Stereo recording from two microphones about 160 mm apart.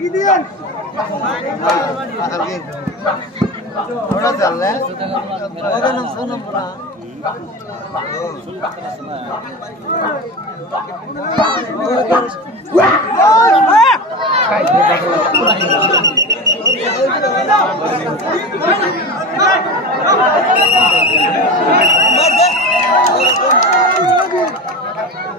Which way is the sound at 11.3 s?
30° right (ahead or behind).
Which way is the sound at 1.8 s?
20° left (ahead or behind).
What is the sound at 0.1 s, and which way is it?
Speech, 50° left (ahead or behind).